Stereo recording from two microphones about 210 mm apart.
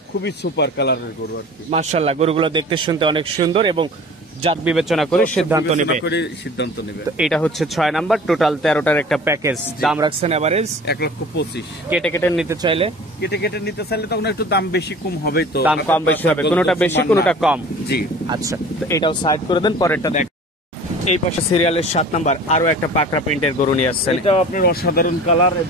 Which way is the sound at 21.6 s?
30° left (ahead or behind).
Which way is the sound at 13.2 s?
50° left (ahead or behind).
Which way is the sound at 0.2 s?
55° left (ahead or behind).